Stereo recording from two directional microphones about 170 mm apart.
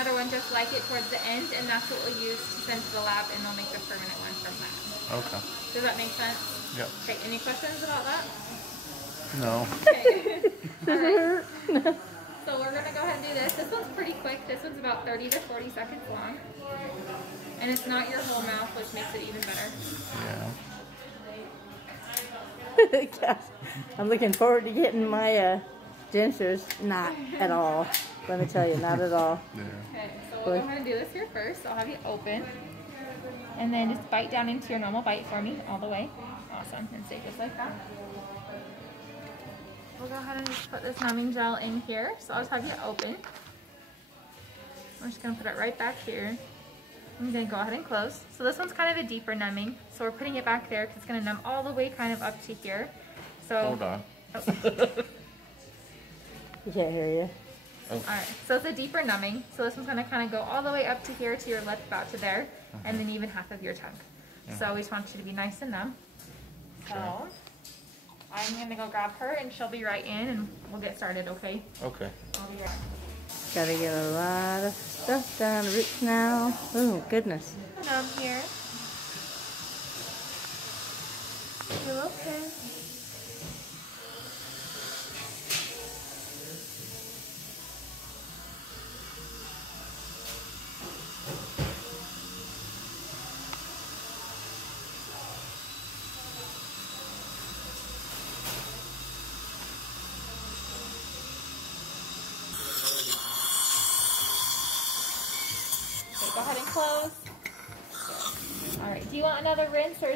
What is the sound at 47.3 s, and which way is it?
A woman's voice, 20° right (ahead or behind).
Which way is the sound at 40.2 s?
20° right (ahead or behind).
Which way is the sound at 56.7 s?
25° left (ahead or behind).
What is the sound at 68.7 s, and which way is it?
A woman's voice, 10° left (ahead or behind).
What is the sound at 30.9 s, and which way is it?
A woman's voice, 70° left (ahead or behind).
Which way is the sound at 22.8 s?
15° left (ahead or behind).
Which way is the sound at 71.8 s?
5° right (ahead or behind).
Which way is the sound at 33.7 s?
45° left (ahead or behind).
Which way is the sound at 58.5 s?
15° right (ahead or behind).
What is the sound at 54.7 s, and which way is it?
Music, centre (ahead or behind).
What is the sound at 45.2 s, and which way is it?
A woman's voice, 15° right (ahead or behind).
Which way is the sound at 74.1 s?
10° left (ahead or behind).